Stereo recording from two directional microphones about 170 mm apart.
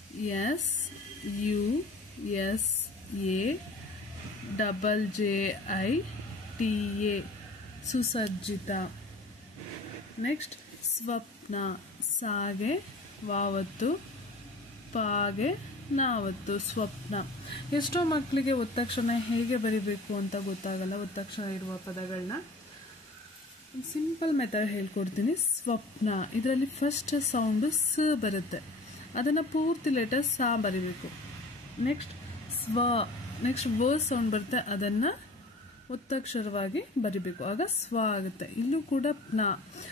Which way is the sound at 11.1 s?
45° left (ahead or behind).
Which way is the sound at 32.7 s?
35° left (ahead or behind).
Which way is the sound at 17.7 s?
25° left (ahead or behind).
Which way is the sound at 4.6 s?
50° left (ahead or behind).